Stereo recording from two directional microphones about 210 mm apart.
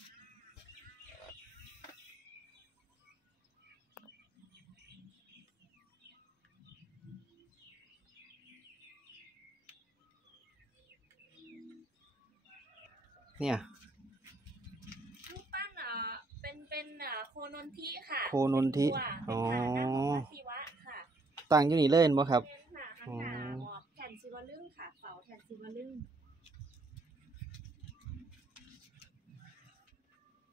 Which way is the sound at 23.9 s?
45° right (ahead or behind).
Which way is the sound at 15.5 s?
50° right (ahead or behind).